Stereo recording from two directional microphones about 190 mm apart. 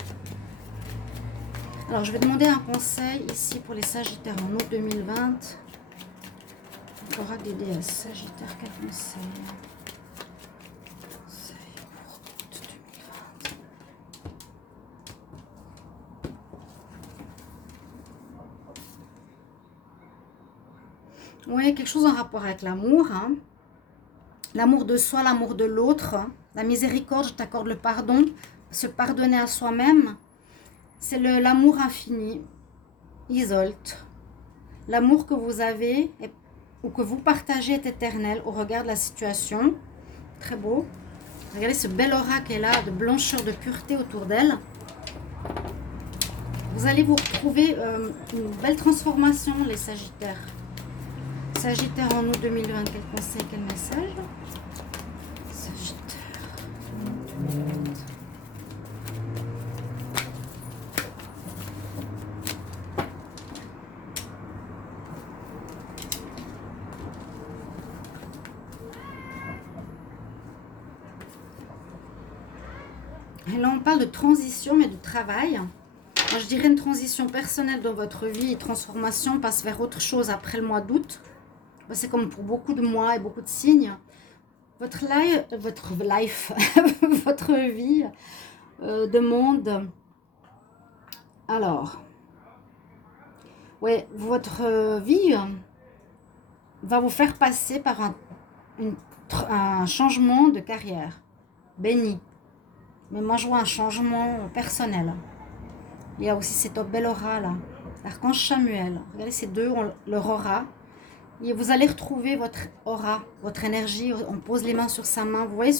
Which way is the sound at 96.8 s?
45° left (ahead or behind).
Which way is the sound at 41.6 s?
50° left (ahead or behind).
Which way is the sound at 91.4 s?
40° left (ahead or behind).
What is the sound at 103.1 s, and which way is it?
A woman's voice, 50° left (ahead or behind).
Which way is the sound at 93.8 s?
40° left (ahead or behind).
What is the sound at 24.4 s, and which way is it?
Speech, 55° left (ahead or behind).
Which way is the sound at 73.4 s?
50° left (ahead or behind).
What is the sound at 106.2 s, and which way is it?
A woman's voice, 50° left (ahead or behind).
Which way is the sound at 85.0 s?
50° left (ahead or behind).